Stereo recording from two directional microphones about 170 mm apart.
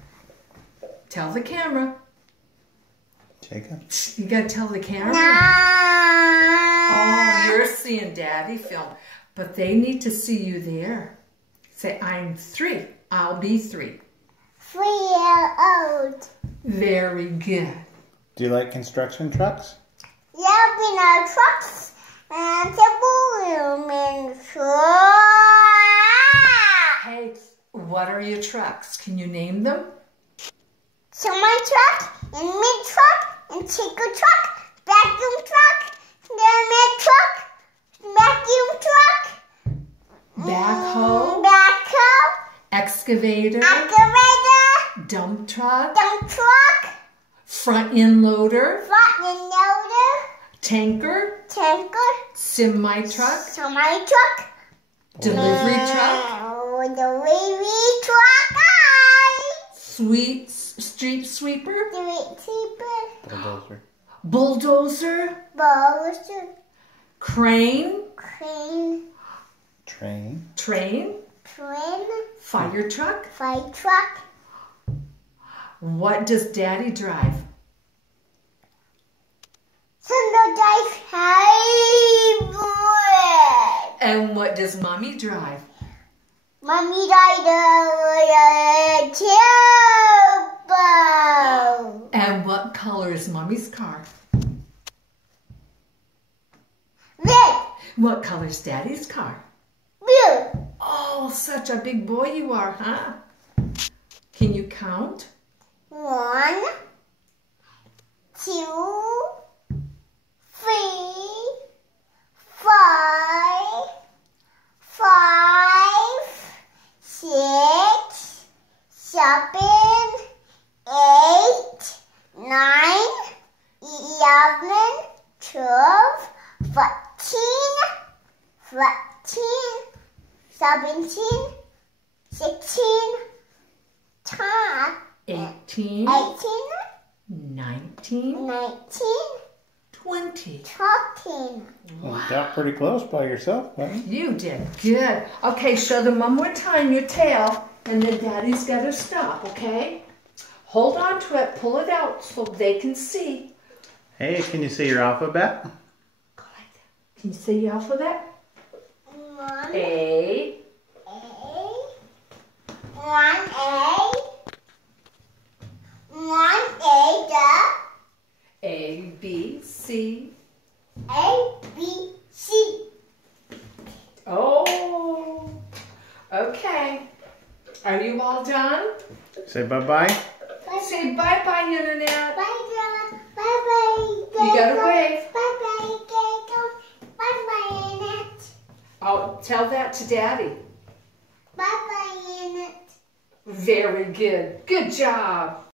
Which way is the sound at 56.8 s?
5° right (ahead or behind).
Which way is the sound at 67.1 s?
55° right (ahead or behind).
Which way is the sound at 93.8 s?
60° right (ahead or behind).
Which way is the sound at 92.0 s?
55° right (ahead or behind).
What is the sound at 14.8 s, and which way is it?
A child's voice, 20° right (ahead or behind).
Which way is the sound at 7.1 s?
25° right (ahead or behind).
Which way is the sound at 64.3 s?
50° right (ahead or behind).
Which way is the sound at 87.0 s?
5° right (ahead or behind).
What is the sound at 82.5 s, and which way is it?
Child singing, 10° right (ahead or behind).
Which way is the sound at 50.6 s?
50° right (ahead or behind).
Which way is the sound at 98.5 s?
55° right (ahead or behind).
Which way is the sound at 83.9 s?
55° right (ahead or behind).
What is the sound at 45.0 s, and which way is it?
A woman's voice, 50° right (ahead or behind).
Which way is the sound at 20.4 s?
5° right (ahead or behind).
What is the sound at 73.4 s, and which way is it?
A child's voice, 10° right (ahead or behind).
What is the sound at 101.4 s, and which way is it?
A woman's voice, 55° right (ahead or behind).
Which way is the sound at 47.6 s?
50° right (ahead or behind).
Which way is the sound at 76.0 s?
50° right (ahead or behind).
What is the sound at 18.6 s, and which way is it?
Speech, 40° left (ahead or behind).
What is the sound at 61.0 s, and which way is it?
A woman's voice, 45° right (ahead or behind).